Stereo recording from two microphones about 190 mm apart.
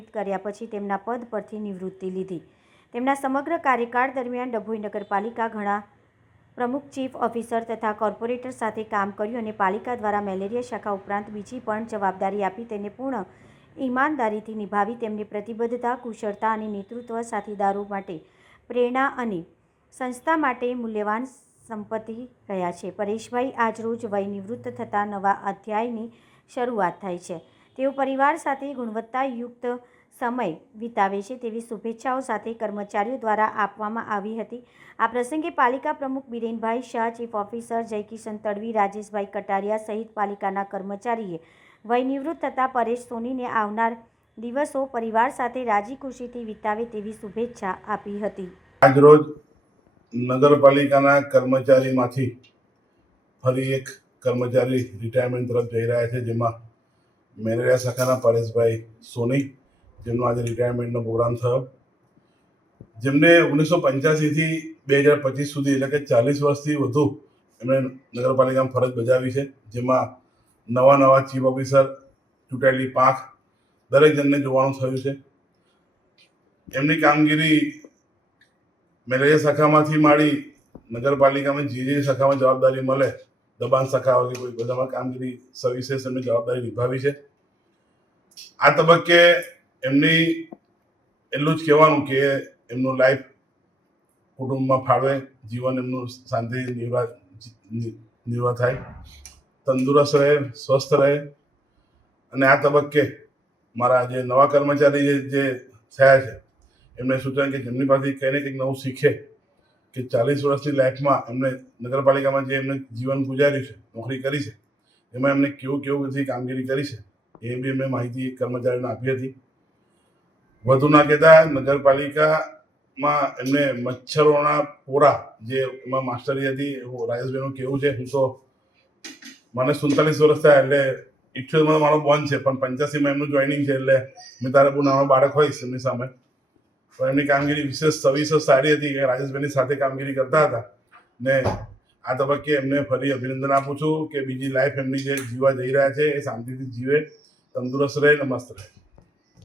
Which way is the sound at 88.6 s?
15° right (ahead or behind).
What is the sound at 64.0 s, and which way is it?
A man's voice, 15° right (ahead or behind).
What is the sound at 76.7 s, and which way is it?
A man's voice, 15° right (ahead or behind).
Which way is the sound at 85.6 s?
15° right (ahead or behind).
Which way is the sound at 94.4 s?
15° right (ahead or behind).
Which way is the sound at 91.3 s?
15° right (ahead or behind).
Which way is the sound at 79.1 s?
15° right (ahead or behind).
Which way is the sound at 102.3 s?
15° right (ahead or behind).